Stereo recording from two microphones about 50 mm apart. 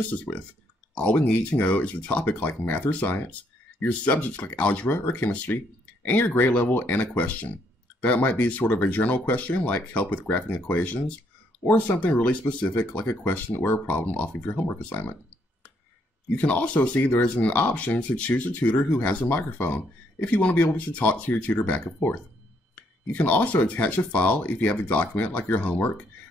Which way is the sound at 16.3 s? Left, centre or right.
Left.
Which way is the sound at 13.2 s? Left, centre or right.
Left.